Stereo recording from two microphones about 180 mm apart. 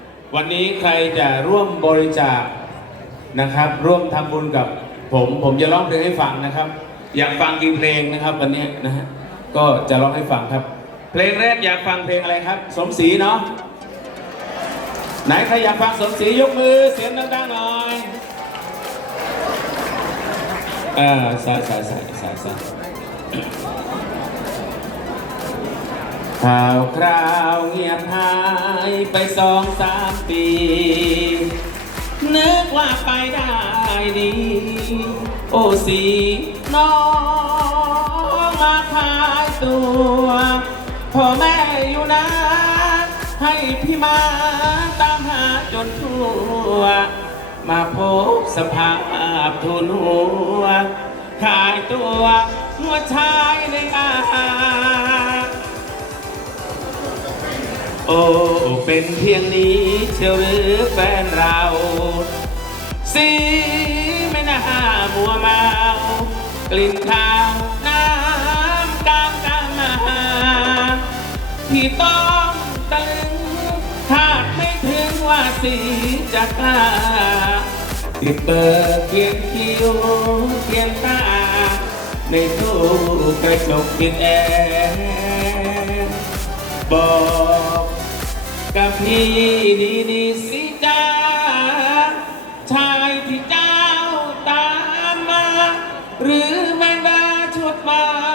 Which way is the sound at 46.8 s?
25° left (ahead or behind).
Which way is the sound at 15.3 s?
20° left (ahead or behind).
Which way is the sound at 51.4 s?
30° left (ahead or behind).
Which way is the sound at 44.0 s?
20° left (ahead or behind).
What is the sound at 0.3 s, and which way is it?
A man's voice, 35° left (ahead or behind).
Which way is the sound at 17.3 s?
35° left (ahead or behind).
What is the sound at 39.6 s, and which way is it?
Music, 25° left (ahead or behind).